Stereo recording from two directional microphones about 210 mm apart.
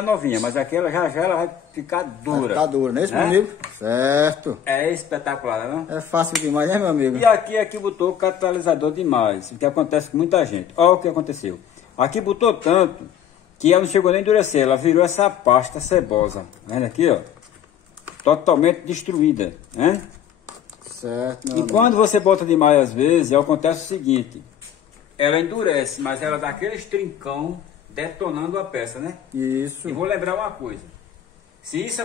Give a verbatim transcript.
novinha, mas aquela já já ela vai ficar dura. Vai ficar dura, não é isso, né? Meu amigo? Certo. É espetacular, não? É fácil demais, né, meu amigo? E aqui, aqui botou catalisador demais, o que acontece com muita gente. Olha o que aconteceu. Aqui botou tanto que ela não chegou nem a endurecer, ela virou essa pasta cebosa. Tá vendo aqui, ó? Totalmente destruída, né? Certo, meu E amigo. Quando você bota demais às vezes, acontece o seguinte, ela endurece, mas ela dá aquele trincão detonando a peça, né? Isso. E vou lembrar uma coisa. Se isso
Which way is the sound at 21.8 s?
35° left (ahead or behind).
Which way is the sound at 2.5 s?
5° right (ahead or behind).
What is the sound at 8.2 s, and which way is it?
A man's voice, 20° left (ahead or behind).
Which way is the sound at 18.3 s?
35° left (ahead or behind).